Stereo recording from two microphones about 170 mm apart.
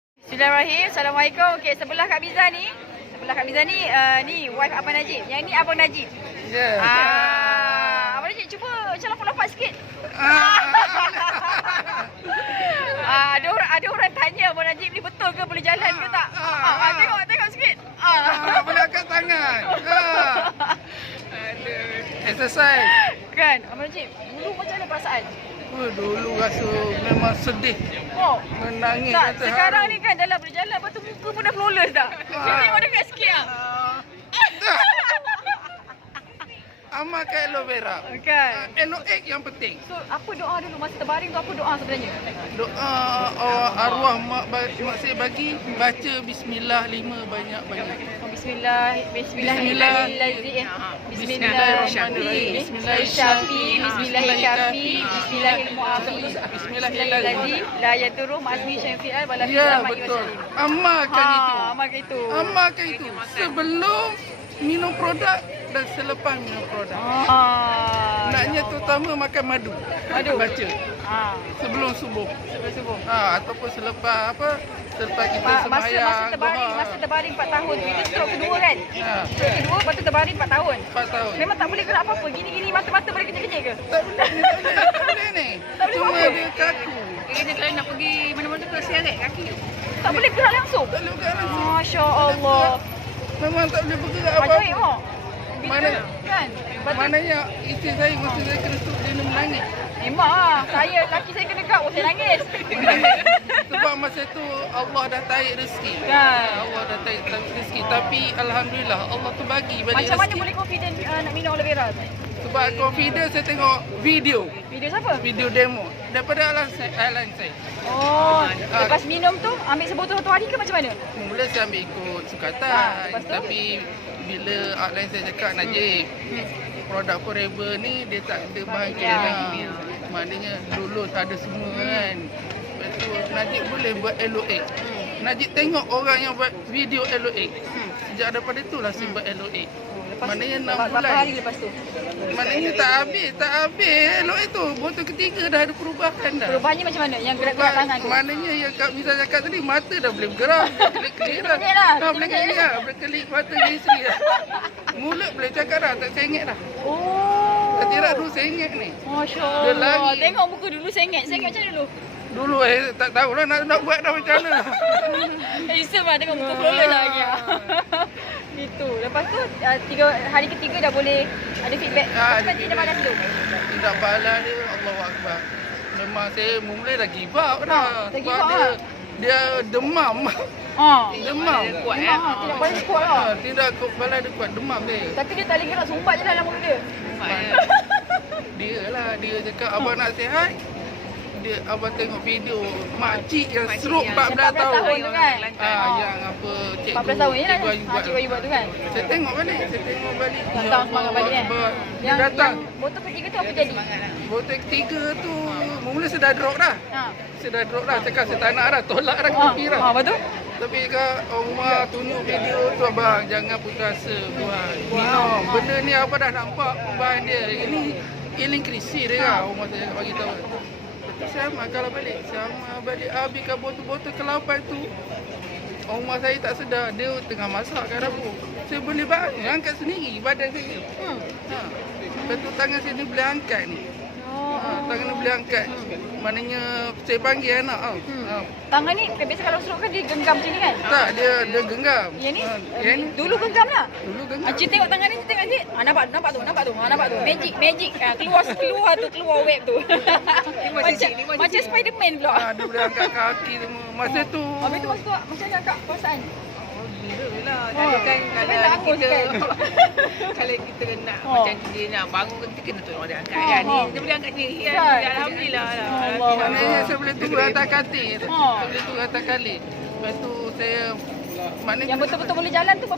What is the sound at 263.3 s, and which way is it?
Speech, centre (ahead or behind).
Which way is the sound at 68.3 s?
30° right (ahead or behind).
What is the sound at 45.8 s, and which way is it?
Speech, 25° right (ahead or behind).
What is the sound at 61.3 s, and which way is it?
A man's voice, 15° left (ahead or behind).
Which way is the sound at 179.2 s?
20° right (ahead or behind).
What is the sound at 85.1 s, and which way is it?
Speech, 25° right (ahead or behind).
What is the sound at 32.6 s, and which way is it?
Speech, 35° left (ahead or behind).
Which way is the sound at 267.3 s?
10° right (ahead or behind).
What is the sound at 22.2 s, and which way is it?
Speech, 25° right (ahead or behind).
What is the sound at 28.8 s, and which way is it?
Speech, 20° right (ahead or behind).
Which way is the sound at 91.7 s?
15° left (ahead or behind).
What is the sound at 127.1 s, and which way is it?
Speech, 25° right (ahead or behind).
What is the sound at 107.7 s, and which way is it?
Speech, 25° right (ahead or behind).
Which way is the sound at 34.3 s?
35° left (ahead or behind).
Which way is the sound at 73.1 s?
25° right (ahead or behind).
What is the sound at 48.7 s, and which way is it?
A woman's voice, 5° left (ahead or behind).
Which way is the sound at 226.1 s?
25° right (ahead or behind).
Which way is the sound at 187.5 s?
10° left (ahead or behind).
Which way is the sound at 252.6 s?
25° left (ahead or behind).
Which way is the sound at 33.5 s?
20° left (ahead or behind).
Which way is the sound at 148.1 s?
20° right (ahead or behind).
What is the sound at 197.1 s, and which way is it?
A woman's voice, 10° left (ahead or behind).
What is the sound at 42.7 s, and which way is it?
Speech, 20° right (ahead or behind).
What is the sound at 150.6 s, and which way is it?
A woman's voice, 10° left (ahead or behind).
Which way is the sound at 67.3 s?
15° left (ahead or behind).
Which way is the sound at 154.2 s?
15° left (ahead or behind).